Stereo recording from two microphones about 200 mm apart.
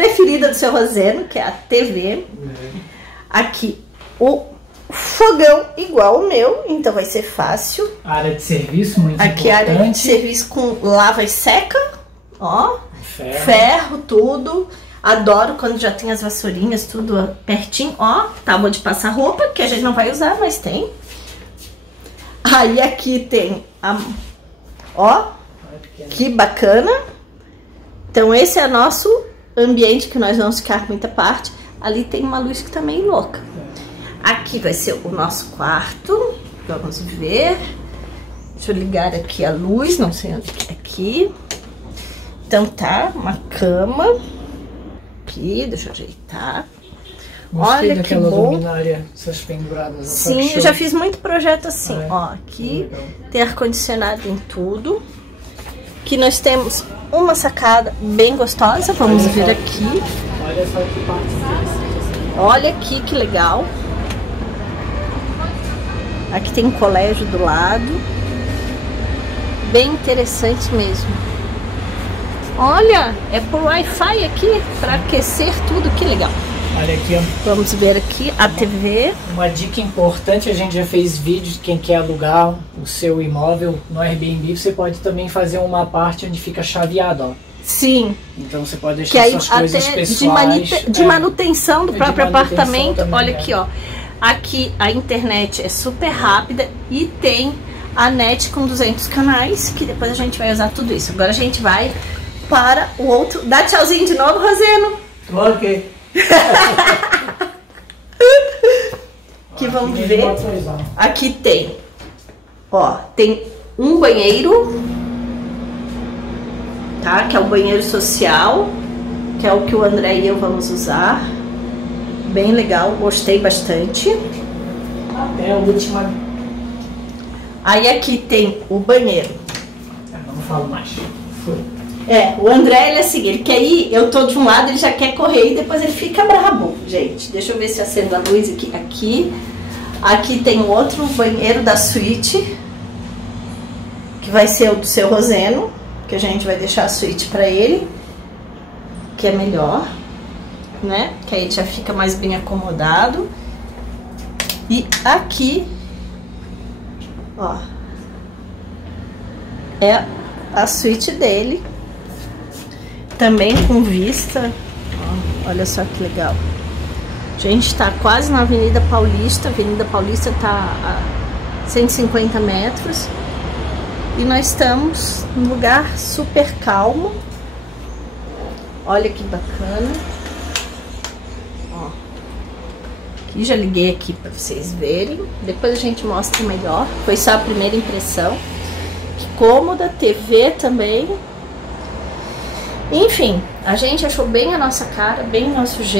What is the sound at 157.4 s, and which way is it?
A woman's voice, 20° right (ahead or behind).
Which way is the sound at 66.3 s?
10° right (ahead or behind).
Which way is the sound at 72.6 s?
10° right (ahead or behind).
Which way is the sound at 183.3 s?
15° right (ahead or behind).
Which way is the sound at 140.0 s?
20° right (ahead or behind).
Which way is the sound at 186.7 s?
20° right (ahead or behind).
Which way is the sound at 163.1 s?
5° right (ahead or behind).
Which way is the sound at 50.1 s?
15° right (ahead or behind).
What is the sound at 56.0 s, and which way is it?
A woman's voice, 25° right (ahead or behind).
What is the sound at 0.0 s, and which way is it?
A woman's voice, 15° right (ahead or behind).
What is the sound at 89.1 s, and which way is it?
A woman's voice, 15° right (ahead or behind).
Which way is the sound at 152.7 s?
20° right (ahead or behind).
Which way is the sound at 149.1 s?
15° right (ahead or behind).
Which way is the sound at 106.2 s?
10° right (ahead or behind).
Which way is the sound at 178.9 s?
10° right (ahead or behind).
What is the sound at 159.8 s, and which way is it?
A woman's voice, 20° right (ahead or behind).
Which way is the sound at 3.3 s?
15° right (ahead or behind).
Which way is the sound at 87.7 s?
15° right (ahead or behind).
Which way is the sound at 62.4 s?
20° right (ahead or behind).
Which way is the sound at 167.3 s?
15° right (ahead or behind).